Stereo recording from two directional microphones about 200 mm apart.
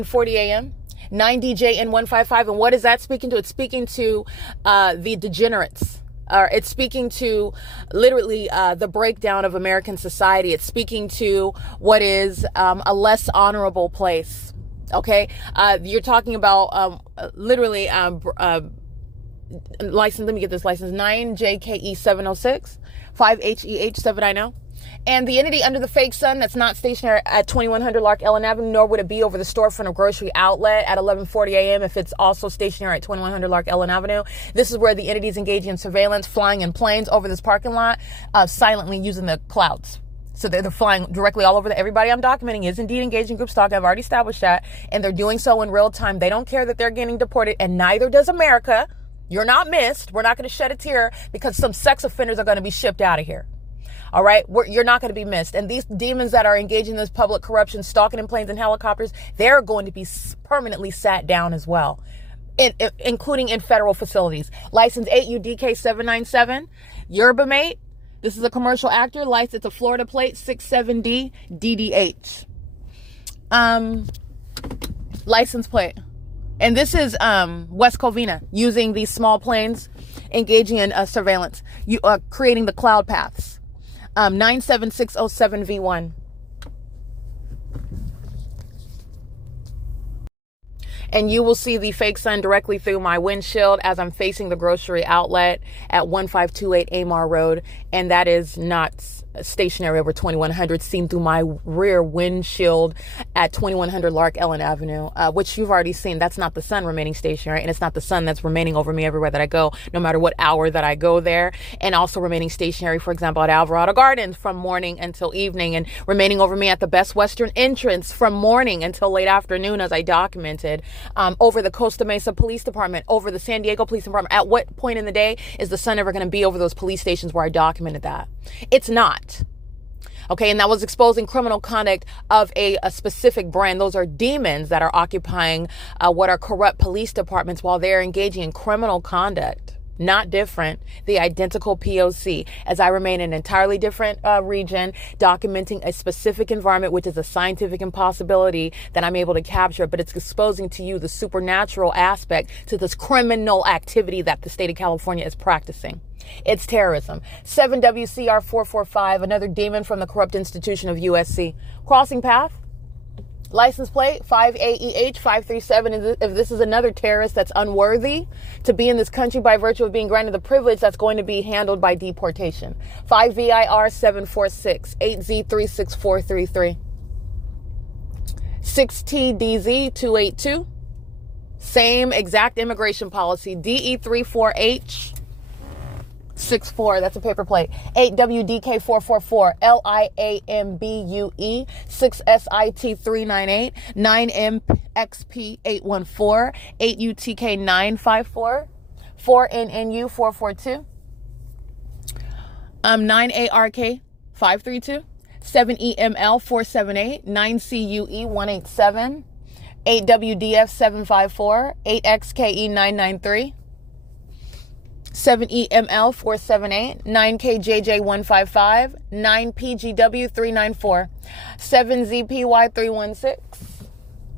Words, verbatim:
forty A M, nine D J N one fifty-five. And what is that speaking to? It's speaking to uh, the degenerates. Or it's speaking to literally uh, the breakdown of American society. It's speaking to what is um, a less honorable place. Okay, uh, you're talking about um, literally um, uh, license. Let me get this license: nine J K E seven oh six, five H E H seven I know. And the entity under the fake sun that's not stationary at twenty-one hundred Lark Ellen Avenue, nor would it be over the storefront of grocery outlet at eleven forty A M if it's also stationary at twenty-one hundred Lark Ellen Avenue. This is where the entity is engaging in surveillance, flying in planes over this parking lot, uh, silently using the clouds. So they're, they're flying directly all over the, everybody I'm documenting is indeed engaged in group stalking. I've already established that. And they're doing so in real time. They don't care that they're getting deported, and neither does America. You're not missed. We're not going to shed a tear because some sex offenders are going to be shipped out of here. All right, We're, you're not going to be missed. And these demons that are engaging in this public corruption, stalking in planes and helicopters, they're going to be permanently sat down as well, in, in, including in federal facilities. License eight U D K seven nine seven, Yerba Mate. This is a commercial actor. License a Florida plate six seven D D D H. Um, license plate. And this is um, West Covina using these small planes, engaging in uh, surveillance, you uh, creating the cloud paths. Um, nine seven six oh seven V one. And you will see the fake sun directly through my windshield as I'm facing the grocery outlet at one five two eight Amar Road. And that is not stationary over twenty-one hundred, seen through my rear windshield at twenty-one hundred Lark Ellen Avenue, uh, which you've already seen. That's not the sun remaining stationary, and it's not the sun that's remaining over me everywhere that I go, no matter what hour that I go there, and also remaining stationary, for example, at Alvarado Gardens from morning until evening, and remaining over me at the Best Western entrance from morning until late afternoon, as I documented, um, over the Costa Mesa Police Department, over the San Diego Police Department. At what point in the day is the sun ever going to be over those police stations where I documented that? It's not. Okay, and that was exposing criminal conduct of a, a specific brand. Those are demons that are occupying uh, what are corrupt police departments while they're engaging in criminal conduct. Not different, the identical P O C, as I remain in an entirely different uh, region, documenting a specific environment, which is a scientific impossibility that I'm able to capture, but it's exposing to you the supernatural aspect to this criminal activity that the state of California is practicing. It's terrorism. seven W C R four forty-five, another demon from the corrupt institution of U S C. Crossing path. License plate five A E H five three seven. If this is another terrorist that's unworthy to be in this country by virtue of being granted the privilege, that's going to be handled by deportation. five V I R seven four six, eight Z three six four three three. six T D Z two eight two. Same exact immigration policy. D E three four H six four, that's a paper plate. eight W D K four four four, L I A M B U E six S I T three nine eight, nine M X P eight one four, eight U T K nine five four, four N N U four four two, um, nine A R K five three two, seven E M L four seven eight, nine C U E one eight seven, eight W D F seven five four, eight X K E nine nine three, seven E M L four seven eight, nine K J J one five five, nine P G W three nine four, seven Z P Y three one six,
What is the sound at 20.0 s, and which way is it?
Speech, 30° right (ahead or behind).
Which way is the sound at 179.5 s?
20° left (ahead or behind).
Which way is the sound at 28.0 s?
10° left (ahead or behind).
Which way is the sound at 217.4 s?
30° left (ahead or behind).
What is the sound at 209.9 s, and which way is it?
A woman's voice, 25° left (ahead or behind).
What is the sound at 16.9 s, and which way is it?
Speech, 5° right (ahead or behind).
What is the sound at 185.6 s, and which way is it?
Creak, 45° right (ahead or behind).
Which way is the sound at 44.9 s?
15° left (ahead or behind).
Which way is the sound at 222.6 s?
65° left (ahead or behind).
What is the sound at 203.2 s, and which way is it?
A woman's voice, 30° left (ahead or behind).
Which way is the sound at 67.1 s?
25° left (ahead or behind).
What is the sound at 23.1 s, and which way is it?
Speech, 15° right (ahead or behind).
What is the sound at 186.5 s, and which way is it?
A woman's voice, 15° left (ahead or behind).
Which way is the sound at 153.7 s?
Centre (ahead or behind).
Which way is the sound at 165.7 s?
Centre (ahead or behind).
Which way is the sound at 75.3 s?
10° left (ahead or behind).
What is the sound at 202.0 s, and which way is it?
Whispering, 20° left (ahead or behind).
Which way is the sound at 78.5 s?
Centre (ahead or behind).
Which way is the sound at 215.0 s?
15° left (ahead or behind).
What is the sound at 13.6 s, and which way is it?
Speech, 10° right (ahead or behind).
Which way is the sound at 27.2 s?
20° left (ahead or behind).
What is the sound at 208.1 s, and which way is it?
Speech, 15° left (ahead or behind).